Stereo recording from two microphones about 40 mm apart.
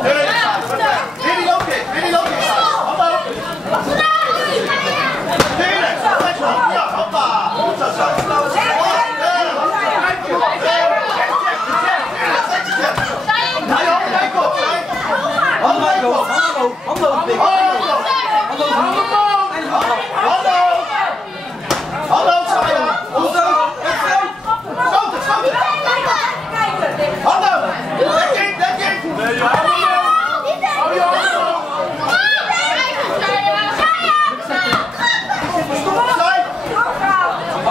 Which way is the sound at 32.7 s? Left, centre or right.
Centre.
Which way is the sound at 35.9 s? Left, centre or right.
Centre.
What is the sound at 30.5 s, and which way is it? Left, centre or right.
Children playing, right.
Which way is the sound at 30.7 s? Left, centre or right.
Centre.